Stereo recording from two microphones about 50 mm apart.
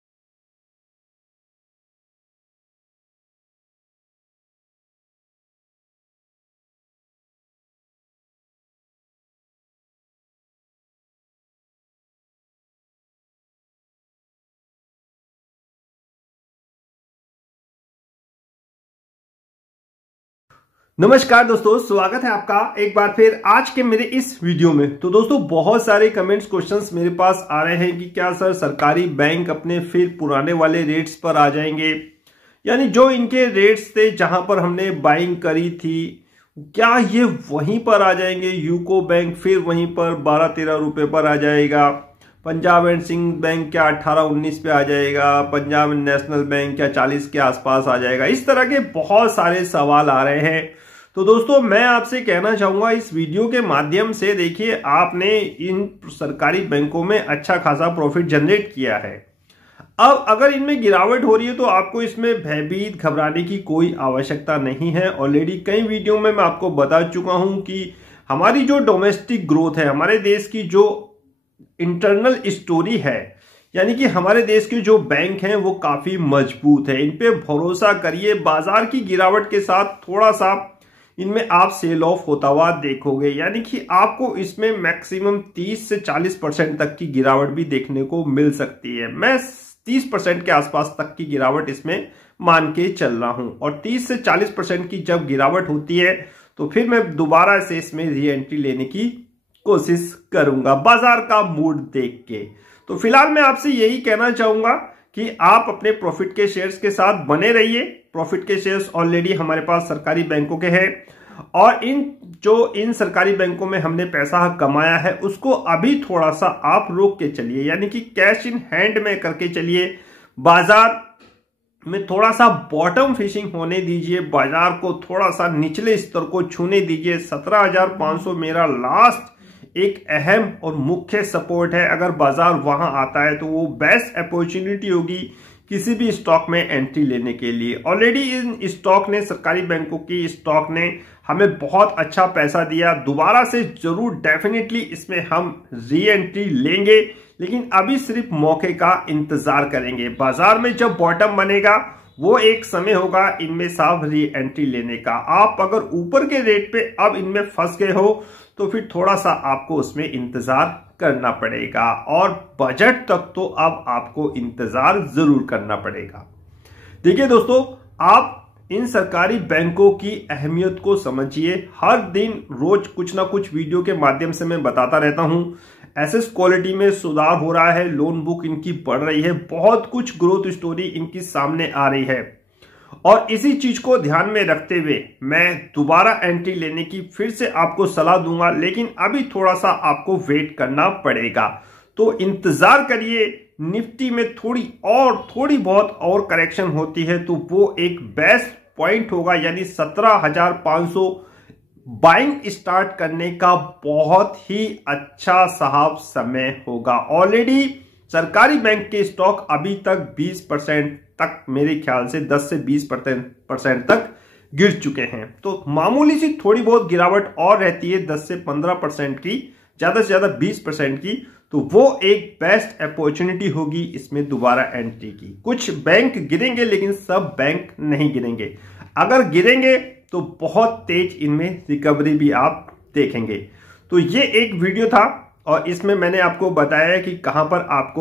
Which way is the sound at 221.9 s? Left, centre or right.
Left.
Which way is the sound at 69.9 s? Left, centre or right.
Left.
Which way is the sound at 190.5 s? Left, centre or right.
Left.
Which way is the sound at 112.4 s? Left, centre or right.
Left.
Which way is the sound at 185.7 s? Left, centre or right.
Left.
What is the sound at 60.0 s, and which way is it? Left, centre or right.
Speech, left.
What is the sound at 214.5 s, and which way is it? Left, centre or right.
Speech, left.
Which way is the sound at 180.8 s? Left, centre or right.
Left.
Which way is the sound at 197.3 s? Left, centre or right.
Left.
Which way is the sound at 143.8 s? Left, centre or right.
Left.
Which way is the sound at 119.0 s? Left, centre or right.
Left.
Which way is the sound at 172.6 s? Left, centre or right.
Left.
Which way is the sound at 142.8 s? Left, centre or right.
Left.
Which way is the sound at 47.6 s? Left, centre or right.
Left.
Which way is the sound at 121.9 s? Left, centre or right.
Left.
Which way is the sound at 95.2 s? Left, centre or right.
Left.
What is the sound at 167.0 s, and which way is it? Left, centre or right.
Speech, left.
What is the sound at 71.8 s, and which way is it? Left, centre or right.
Speech, left.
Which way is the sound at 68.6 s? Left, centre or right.
Left.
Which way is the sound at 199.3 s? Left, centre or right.
Left.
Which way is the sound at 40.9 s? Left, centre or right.
Left.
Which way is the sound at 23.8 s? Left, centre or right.
Left.